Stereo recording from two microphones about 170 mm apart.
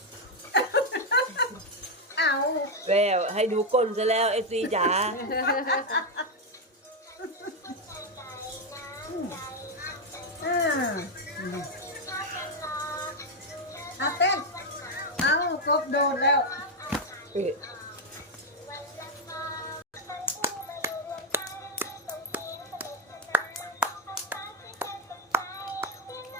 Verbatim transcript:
เอาแววให้ดูก้นซะแล้วเอฟซีจ๋าอ่าอาเต้นเอากบโดนแล้ว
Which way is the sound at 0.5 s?
85° left.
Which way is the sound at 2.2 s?
90° left.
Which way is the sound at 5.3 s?
65° left (ahead or behind).